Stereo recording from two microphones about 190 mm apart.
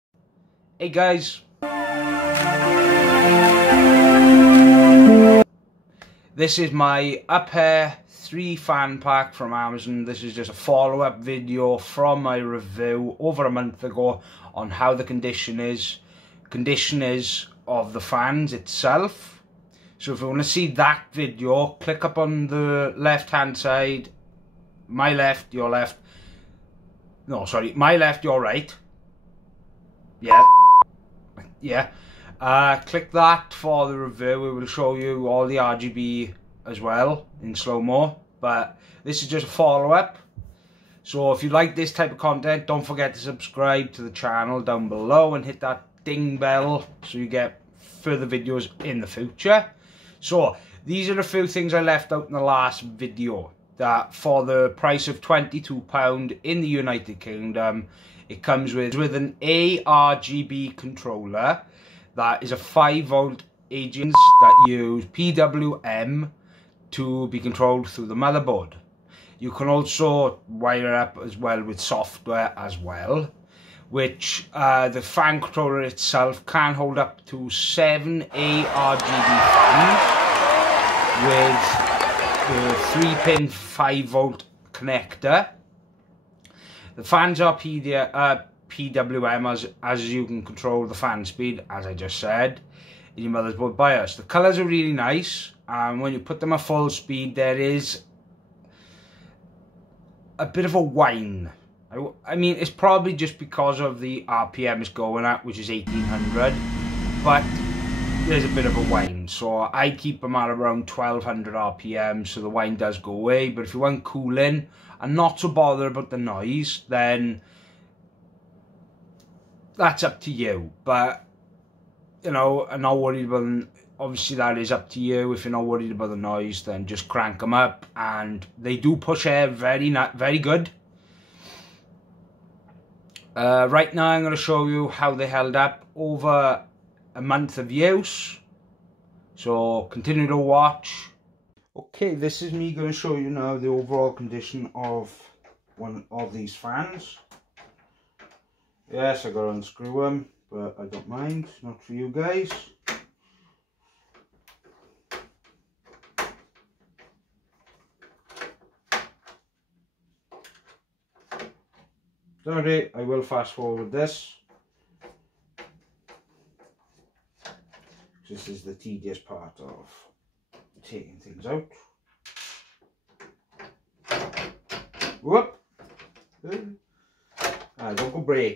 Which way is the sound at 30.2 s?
5° right (ahead or behind).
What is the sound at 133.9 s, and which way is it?
Speech, 5° right (ahead or behind).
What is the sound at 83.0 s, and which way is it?
Speech, centre (ahead or behind).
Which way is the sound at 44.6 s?
5° right (ahead or behind).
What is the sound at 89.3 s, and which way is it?
A man's voice, 5° right (ahead or behind).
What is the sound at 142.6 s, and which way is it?
Speech, 10° right (ahead or behind).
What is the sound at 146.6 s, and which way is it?
Speech, 15° right (ahead or behind).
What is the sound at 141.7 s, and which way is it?
Speech, 25° right (ahead or behind).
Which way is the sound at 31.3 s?
5° right (ahead or behind).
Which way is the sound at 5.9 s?
5° right (ahead or behind).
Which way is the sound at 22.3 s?
5° right (ahead or behind).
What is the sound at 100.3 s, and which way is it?
A man's voice, 5° right (ahead or behind).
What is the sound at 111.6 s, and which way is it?
Speech, 5° right (ahead or behind).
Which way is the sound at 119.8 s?
5° right (ahead or behind).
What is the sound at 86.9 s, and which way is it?
Speech, 5° right (ahead or behind).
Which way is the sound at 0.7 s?
5° right (ahead or behind).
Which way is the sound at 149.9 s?
15° right (ahead or behind).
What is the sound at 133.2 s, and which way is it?
Speech, centre (ahead or behind).